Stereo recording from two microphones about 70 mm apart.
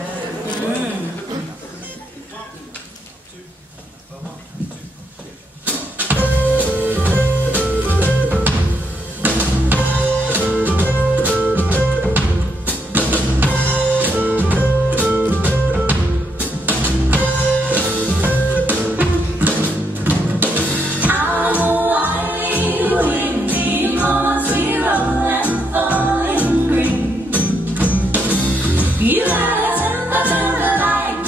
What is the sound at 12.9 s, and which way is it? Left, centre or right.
Music, right.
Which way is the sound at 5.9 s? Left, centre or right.
Right.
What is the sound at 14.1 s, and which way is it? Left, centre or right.
Music, right.